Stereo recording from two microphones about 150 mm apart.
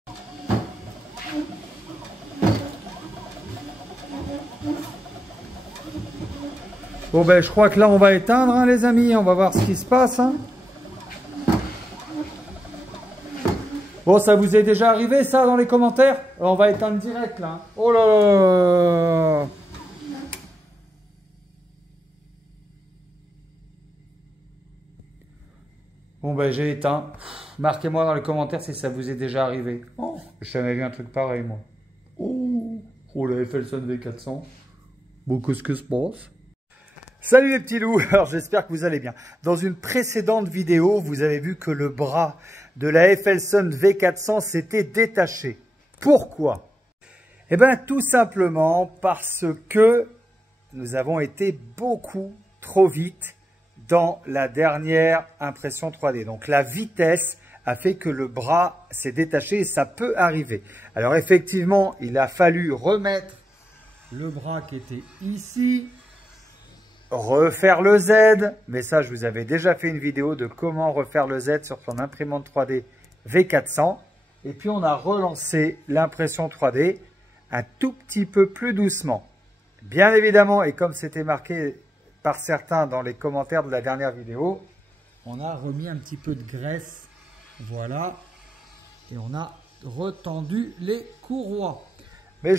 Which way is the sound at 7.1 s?
10° right (ahead or behind).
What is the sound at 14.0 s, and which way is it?
A man's voice, 15° right (ahead or behind).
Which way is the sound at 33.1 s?
10° right (ahead or behind).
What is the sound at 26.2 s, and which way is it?
Speech, 10° right (ahead or behind).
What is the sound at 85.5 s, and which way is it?
Speech, 70° right (ahead or behind).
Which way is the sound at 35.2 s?
15° right (ahead or behind).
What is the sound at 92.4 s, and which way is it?
Speech, 20° right (ahead or behind).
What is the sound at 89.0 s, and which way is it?
Speech, 35° right (ahead or behind).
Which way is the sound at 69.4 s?
15° right (ahead or behind).